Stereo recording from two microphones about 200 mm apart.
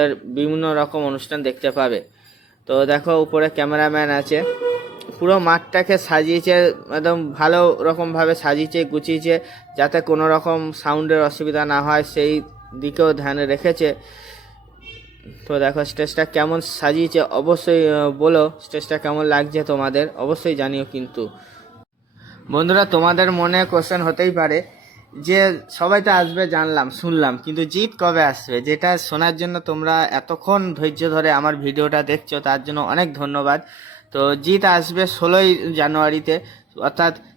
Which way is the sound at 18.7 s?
5° right (ahead or behind).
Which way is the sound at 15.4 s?
5° right (ahead or behind).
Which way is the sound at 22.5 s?
20° right (ahead or behind).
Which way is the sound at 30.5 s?
15° right (ahead or behind).